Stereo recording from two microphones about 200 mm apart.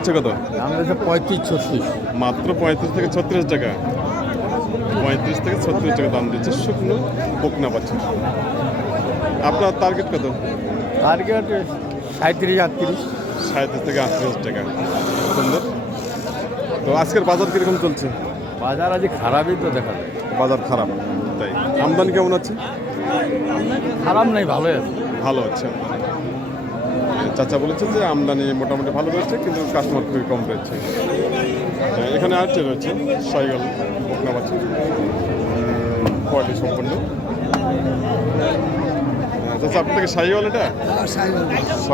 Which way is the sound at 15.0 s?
35° left (ahead or behind).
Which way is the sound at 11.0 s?
10° right (ahead or behind).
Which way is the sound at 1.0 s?
20° right (ahead or behind).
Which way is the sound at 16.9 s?
Centre (ahead or behind).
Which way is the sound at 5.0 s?
Centre (ahead or behind).